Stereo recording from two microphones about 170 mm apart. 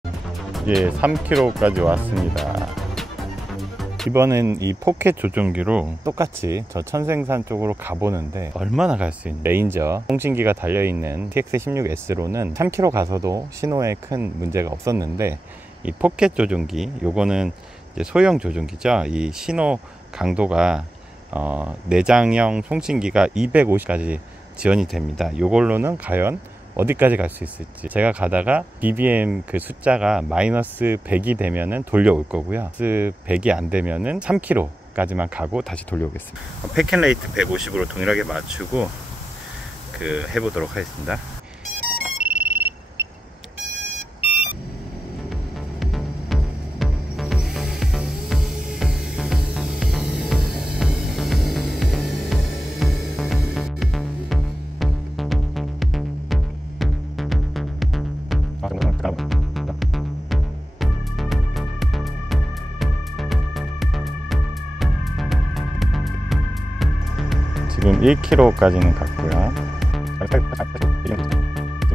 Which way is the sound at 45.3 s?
Centre (ahead or behind).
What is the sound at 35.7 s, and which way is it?
Speech, 10° left (ahead or behind).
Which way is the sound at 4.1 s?
15° right (ahead or behind).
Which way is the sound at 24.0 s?
5° right (ahead or behind).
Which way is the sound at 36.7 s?
5° right (ahead or behind).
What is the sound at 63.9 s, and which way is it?
Music, centre (ahead or behind).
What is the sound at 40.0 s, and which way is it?
Speech, 5° right (ahead or behind).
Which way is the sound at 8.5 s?
5° right (ahead or behind).